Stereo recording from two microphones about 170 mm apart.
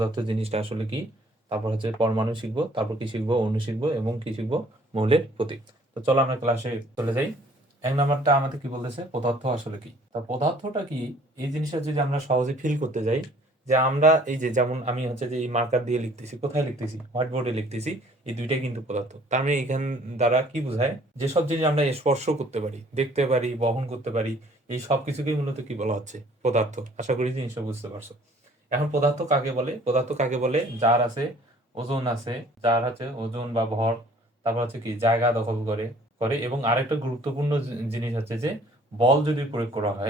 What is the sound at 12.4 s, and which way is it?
Speech, 45° right (ahead or behind).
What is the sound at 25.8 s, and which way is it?
Speech, 45° right (ahead or behind).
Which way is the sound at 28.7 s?
45° right (ahead or behind).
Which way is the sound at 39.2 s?
25° right (ahead or behind).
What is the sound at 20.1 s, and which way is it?
Speech, 40° right (ahead or behind).